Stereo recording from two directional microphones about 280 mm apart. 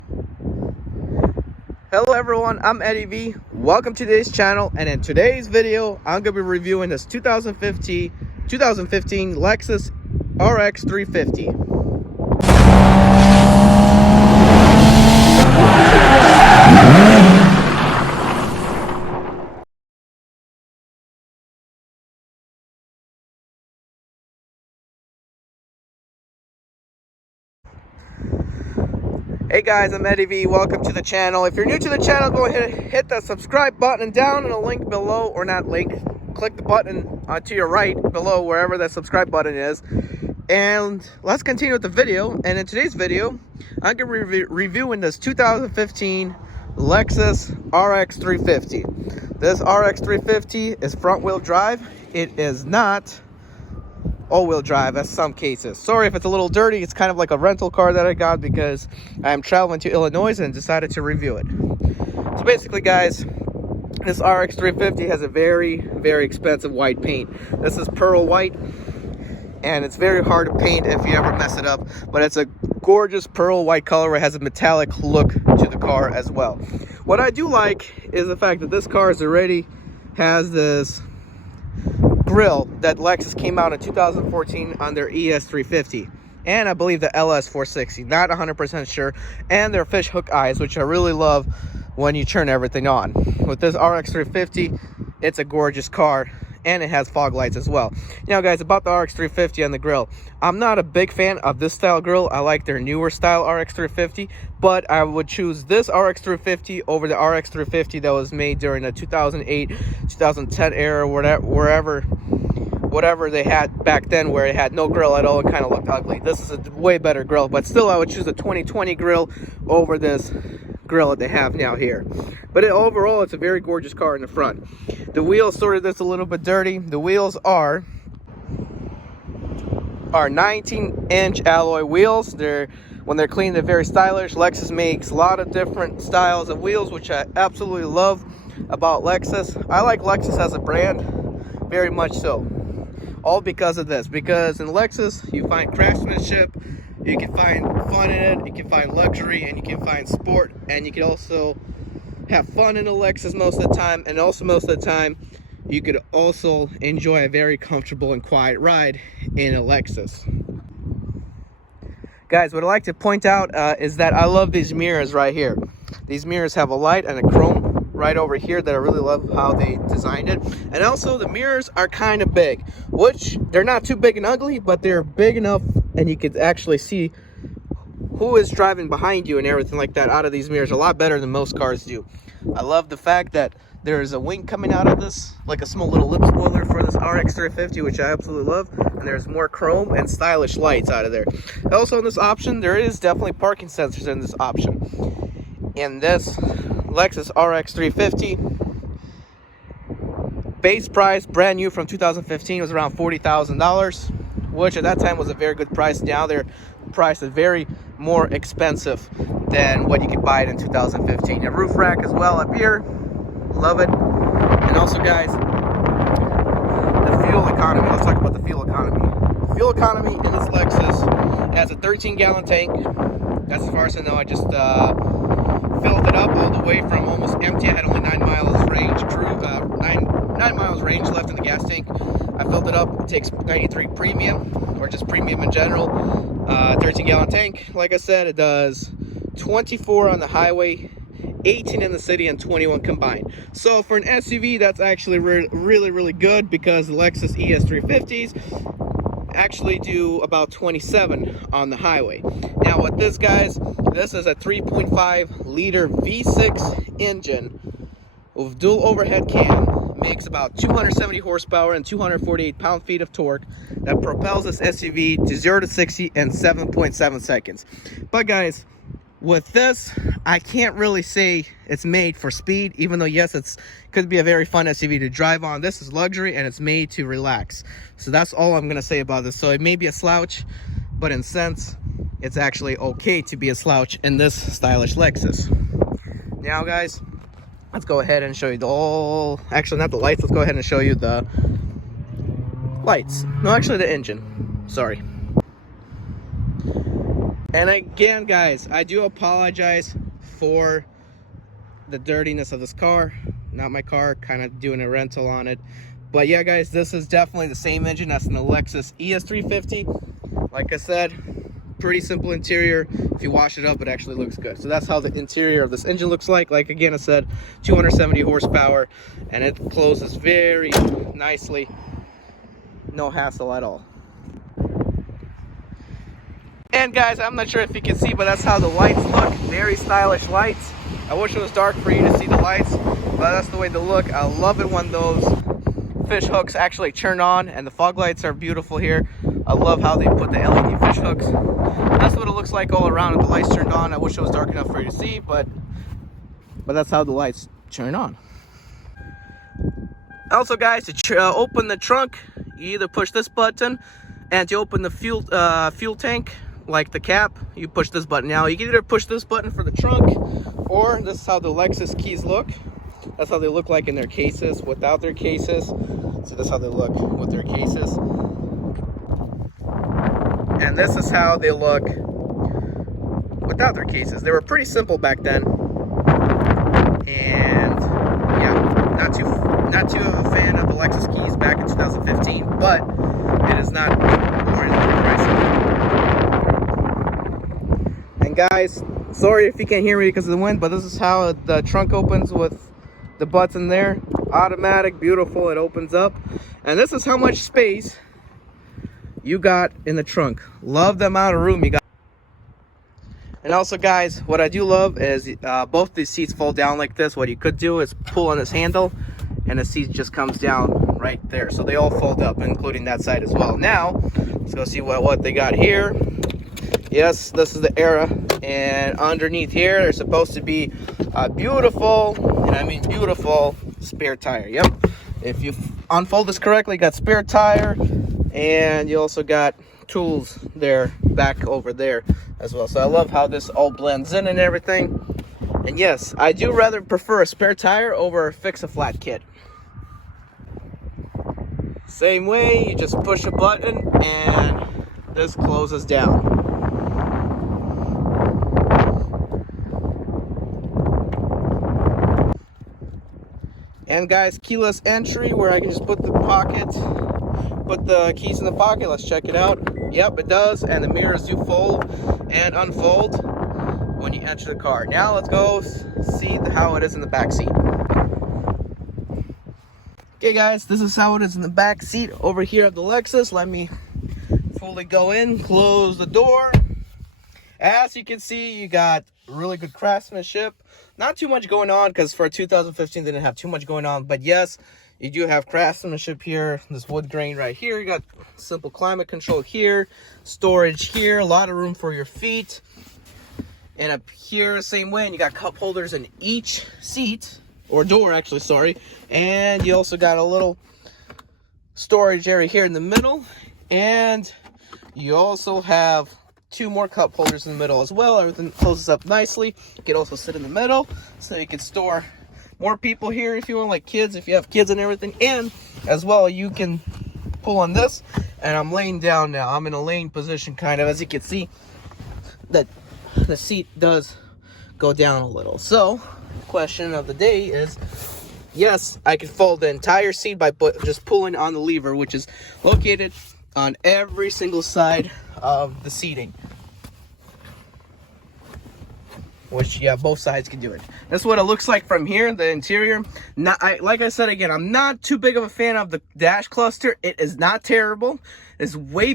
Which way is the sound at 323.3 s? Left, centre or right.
Right.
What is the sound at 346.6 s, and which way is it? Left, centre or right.
Speech, centre.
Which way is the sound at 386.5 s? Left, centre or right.
Centre.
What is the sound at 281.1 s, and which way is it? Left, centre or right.
Speech, centre.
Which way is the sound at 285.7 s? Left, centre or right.
Centre.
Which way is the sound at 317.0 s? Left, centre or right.
Right.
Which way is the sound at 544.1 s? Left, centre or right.
Centre.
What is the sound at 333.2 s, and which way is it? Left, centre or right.
Speech, centre.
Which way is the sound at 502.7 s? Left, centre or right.
Right.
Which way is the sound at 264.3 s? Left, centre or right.
Centre.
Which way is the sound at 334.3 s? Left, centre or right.
Centre.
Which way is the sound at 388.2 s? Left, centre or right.
Centre.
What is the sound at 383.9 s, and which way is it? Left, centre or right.
Wind noise, centre.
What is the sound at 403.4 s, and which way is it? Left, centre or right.
Speech, centre.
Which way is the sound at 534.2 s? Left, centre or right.
Centre.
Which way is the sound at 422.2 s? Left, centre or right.
Right.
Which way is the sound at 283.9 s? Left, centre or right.
Left.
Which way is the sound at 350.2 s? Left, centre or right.
Centre.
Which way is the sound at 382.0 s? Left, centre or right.
Centre.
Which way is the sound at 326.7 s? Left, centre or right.
Centre.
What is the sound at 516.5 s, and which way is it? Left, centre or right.
Speech, centre.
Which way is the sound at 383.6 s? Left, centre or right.
Centre.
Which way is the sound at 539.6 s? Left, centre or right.
Centre.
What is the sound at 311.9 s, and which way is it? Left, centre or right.
Speech, centre.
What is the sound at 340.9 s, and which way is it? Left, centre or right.
Speech, centre.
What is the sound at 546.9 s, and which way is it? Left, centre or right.
Speech, centre.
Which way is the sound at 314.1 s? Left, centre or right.
Centre.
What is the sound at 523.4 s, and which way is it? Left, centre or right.
Speech, centre.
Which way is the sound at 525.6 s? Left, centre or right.
Centre.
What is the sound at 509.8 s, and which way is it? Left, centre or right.
Speech, centre.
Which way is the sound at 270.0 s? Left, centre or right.
Centre.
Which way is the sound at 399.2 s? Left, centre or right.
Centre.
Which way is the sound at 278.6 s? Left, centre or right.
Centre.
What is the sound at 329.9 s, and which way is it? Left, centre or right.
Speech, centre.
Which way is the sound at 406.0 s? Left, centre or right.
Centre.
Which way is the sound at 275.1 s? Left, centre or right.
Centre.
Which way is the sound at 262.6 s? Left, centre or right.
Right.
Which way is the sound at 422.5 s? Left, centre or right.
Centre.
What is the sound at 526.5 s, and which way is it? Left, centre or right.
Speech, centre.